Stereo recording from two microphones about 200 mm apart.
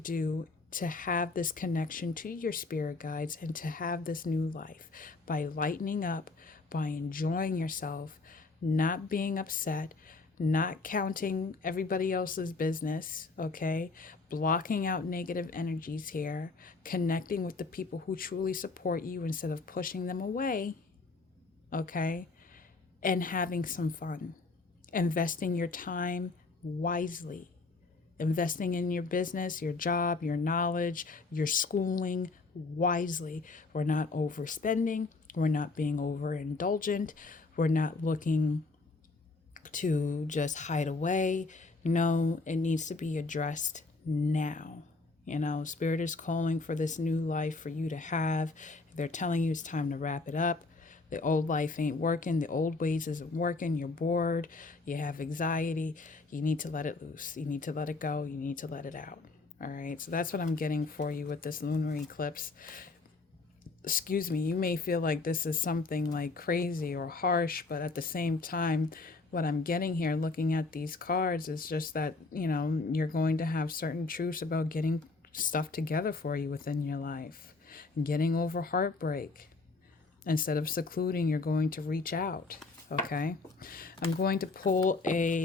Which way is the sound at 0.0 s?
45° left (ahead or behind).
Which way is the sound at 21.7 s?
45° left (ahead or behind).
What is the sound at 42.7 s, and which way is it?
Speech, 40° left (ahead or behind).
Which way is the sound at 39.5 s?
40° left (ahead or behind).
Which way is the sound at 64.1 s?
45° left (ahead or behind).